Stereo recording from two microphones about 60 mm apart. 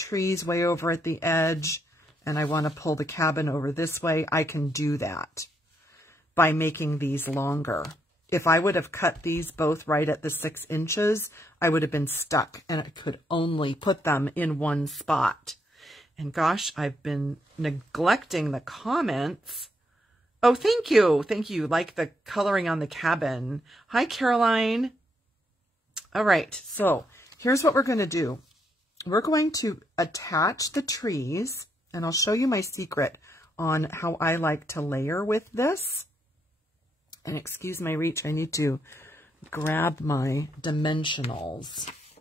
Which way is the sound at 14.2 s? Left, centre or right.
Left.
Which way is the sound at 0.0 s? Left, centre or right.
Left.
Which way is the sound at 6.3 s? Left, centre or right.
Left.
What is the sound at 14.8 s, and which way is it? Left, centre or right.
Speech, centre.